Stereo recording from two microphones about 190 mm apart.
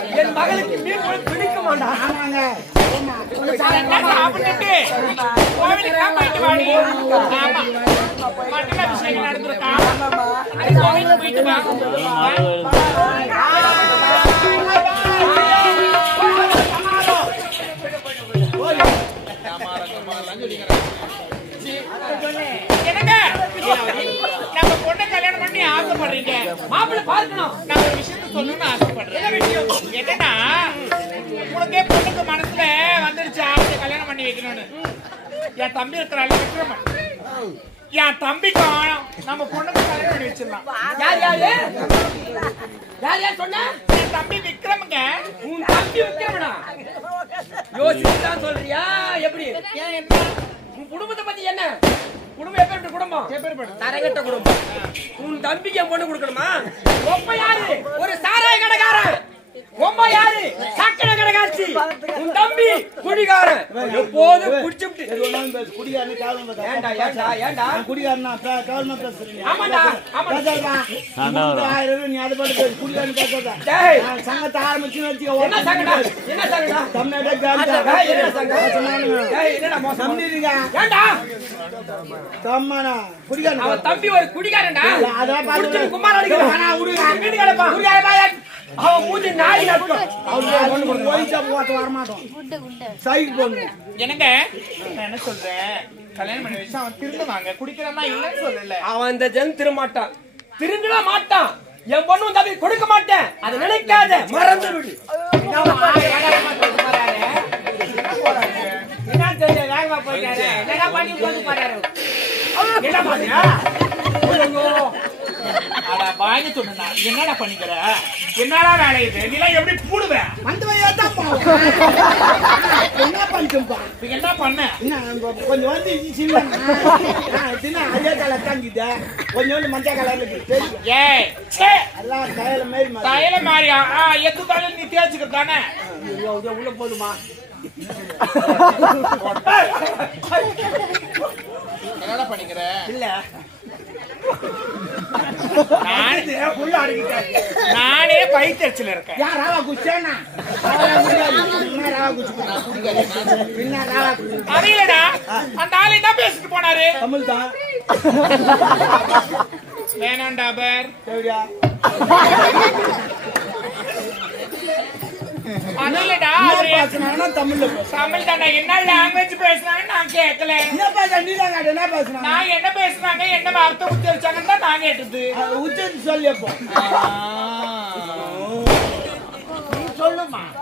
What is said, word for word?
என் மகளுக்கு மீன் குழம்பு பிடிக்க மாட்டான். ஆமாங்க. சாப்பிட்டுட்டு கோவிலுக்கு போயிட்டு வாடி. ஆமா. மட்டல விஷயம் நடந்துருக்கா. அது கோவிலுக்கு போயிட்டு வா. என்னங்க நம்ம பொண்ணை கல்யாணம் பண்ணி ஆசைப்படுறீங்க. மாப்பிள்ளை பார்க்கணும். நான் ஒரு விஷயத்த சொல்லணும்னு ஆசைப்படுறேன். என்ன விஷயம்? என்னன்னா உனக்கே பொண்ணுக்கு மனசுல வந்துடுச்சு ஆசை கல்யாணம் பண்ணி வைக்கணும்னு. என் தம்பி இருக்கிறாள் விக்ரமன். என் தம்பிக்கும் நம்ம பொண்ணுக்கு கல்யாணம் பண்ணி வச்சிடலாம். யார் யாரு யார் யார் சொன்ன? என் தம்பி விக்ரமுங்க. உன் தம்பி விக்ரமனா? யோசிச்சுதான் சொல்றியா? எப்படி? ஏன் என்ன உன் குடும்பத்தை பத்தி என்ன? குடும்பம் எப்பேற்பட்ட குடும்பம்? எப்பேற்பட்ட தரகட்ட குடும்பம். உன் தம்பிக்கு என் பொண்ணு கொடுக்கணுமா? ஒப்ப யாரு? ஒரு சாராய கடைக்காரன். ஒப்ப யாரு? சக்கரை கடைக்காரச்சி. உன் தம்பி குடிகாரன். எப்போது குடிச்சுட்டு குடிகாரன் காலம் பார்த்தா ஏண்டா ஏண்டா ஏண்டா குடிகாரனா காலமா பேசுறீங்க? ஆமாடா ஆமாடா. ஆயிரம் நீ அது போட்டு குடிகாரன் பேசாத. டேய் சங்கத்தை ஆரம்பிச்சு வச்சிக்க. என்ன சங்கடா? என்ன சங்கடா? தமிழ்நாடு காலா என்ன சங்கடா சொன்னாங்க? டேய் என்னடா மோசம் பண்ணிரீங்க? ஏண்டா தம்மனா குடிகாரன். அவ தம்பி ஒரு குடிகாரன்டா. அத பாத்து குமார் அடிக்குது. انا உடுங்க வீட்டு கலப்பா குடிகார பாய. அவ மூஞ்சி நாய் நட்டு. அவ போயிச்சா போட்டு வர மாட்டோம். குண்டு குண்டு சைடு போங்க. என்னங்க நான் என்ன சொல்றேன்? கல்யாணம் பண்ணி வச்சா அவன் திருந்துவாங்க. குடிக்கறனா இல்லன்னு சொல்லல. அவன் இந்த ஜென் திரு மாட்டான். திருந்தல மாட்டான். என் பொண்ணு தம்பி கொடுக்க மாட்டேன். அத நினைக்காத. மறந்து விடு. நான் ஆகாரமா சொல்ல போறாரே. என்ன போறாங்க? என்ன தெரியல வேகமா போயிட்டாரே. என்ன பண்ணி போட்டு போறாரு? என்ன பண்ணியா? ஐயோ அட பாய் சொன்னா என்னடா பண்ணிக்கற? என்னடா வேலை இது? நீ எல்லாம் எப்படி பூடுவே? வந்து வையாதா பாவம். என்ன பண்ணிட்டா? என்ன பண்ண? கொஞ்சம் வந்து சின்ன சின்ன அதே கலர் தாங்கிட்ட. கொஞ்சம் மஞ்சள் கலர்ல இருக்கு. ஏய் சே எல்லாம் கையில மேல் மாதிரி. கையில மாதிரியா? ஆ எது கால நீ தேய்ச்சிக்கறானே. ஐயோ உள்ள போடுமா? என்னடா பண்ணிக்கற? இல்ல நானே புள்ள அடிக்கிட்டேன். நானே பைத்தியத்துல இருக்கேன். யார் ராவா குச்சேனா? ராவா குச்சேனா ராவா குச்சேனா குடிக்கல. பின்ன ராவா அரியலடா. அந்த ஆளே தான் பேசிட்டு போனாரு. தமிழ் தான். வேணாண்டா பர். சரியா? அரியலடா. பேசுனானா தமிழ்ல பேசு. தமிழ் தான. என்ன லாங்குவேஜ் பேசுறாங்க நான் கேட்கல. என்ன பேச நீ தான் என்ன பேசுறாங்க? நான் என்ன பேசுறாங்க? என்ன வார்த்தை உச்சரிச்சாங்கன்னு தான் நான் கேட்டது. உச்சரிச்சு சொல்லியப்போ. ஆ நீ சொல்லுமா?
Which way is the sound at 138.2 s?
15° left (ahead or behind).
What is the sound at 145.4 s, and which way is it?
Speech, 15° left (ahead or behind).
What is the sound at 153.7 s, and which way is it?
A man's voice, 15° right (ahead or behind).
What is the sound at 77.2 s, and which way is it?
A man's voice, 10° right (ahead or behind).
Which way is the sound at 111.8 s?
15° right (ahead or behind).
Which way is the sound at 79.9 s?
10° right (ahead or behind).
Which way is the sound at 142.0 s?
Centre (ahead or behind).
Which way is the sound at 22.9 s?
5° right (ahead or behind).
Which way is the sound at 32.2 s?
5° right (ahead or behind).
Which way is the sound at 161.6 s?
10° right (ahead or behind).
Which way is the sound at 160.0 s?
5° right (ahead or behind).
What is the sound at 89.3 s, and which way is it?
Speech, 5° right (ahead or behind).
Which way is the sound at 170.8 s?
10° right (ahead or behind).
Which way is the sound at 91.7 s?
15° right (ahead or behind).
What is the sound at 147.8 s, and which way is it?
A woman's voice, centre (ahead or behind).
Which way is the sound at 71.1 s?
30° left (ahead or behind).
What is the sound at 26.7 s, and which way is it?
Speech, centre (ahead or behind).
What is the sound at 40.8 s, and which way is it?
Speech, centre (ahead or behind).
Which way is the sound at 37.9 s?
5° right (ahead or behind).